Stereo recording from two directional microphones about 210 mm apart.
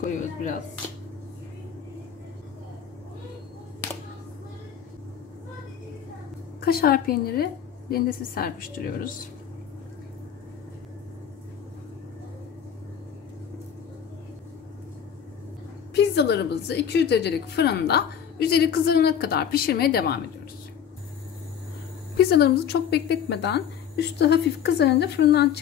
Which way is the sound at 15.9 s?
55° left (ahead or behind).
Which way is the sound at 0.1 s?
35° left (ahead or behind).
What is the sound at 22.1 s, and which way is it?
A woman's voice, 50° left (ahead or behind).